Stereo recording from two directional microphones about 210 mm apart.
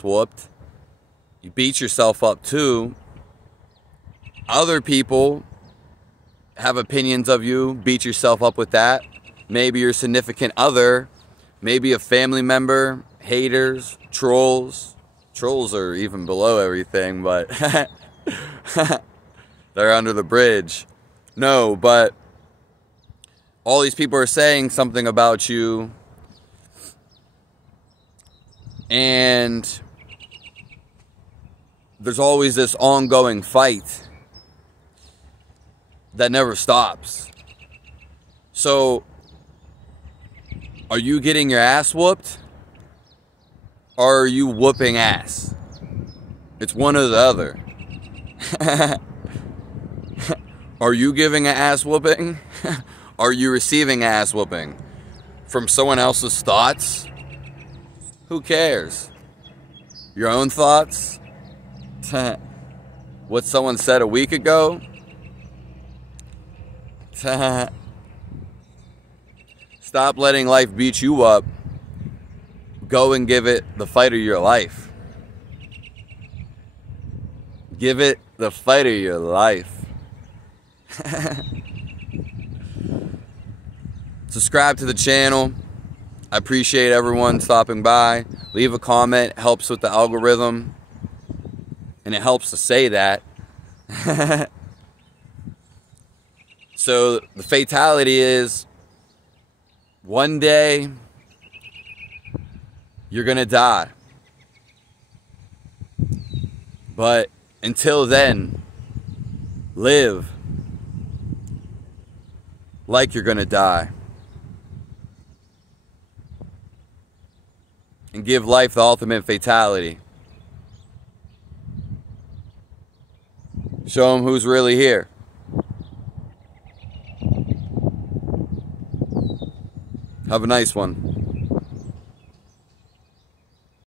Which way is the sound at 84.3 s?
Centre (ahead or behind).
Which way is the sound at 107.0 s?
5° right (ahead or behind).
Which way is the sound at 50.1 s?
5° right (ahead or behind).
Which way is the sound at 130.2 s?
10° right (ahead or behind).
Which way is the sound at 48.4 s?
5° right (ahead or behind).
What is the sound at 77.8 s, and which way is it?
Speech, 5° right (ahead or behind).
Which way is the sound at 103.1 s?
5° right (ahead or behind).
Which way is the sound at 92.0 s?
10° right (ahead or behind).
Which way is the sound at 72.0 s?
55° left (ahead or behind).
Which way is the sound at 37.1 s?
25° right (ahead or behind).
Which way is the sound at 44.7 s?
5° right (ahead or behind).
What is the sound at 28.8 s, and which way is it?
Speech, 5° right (ahead or behind).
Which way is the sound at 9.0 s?
25° right (ahead or behind).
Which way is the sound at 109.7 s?
5° right (ahead or behind).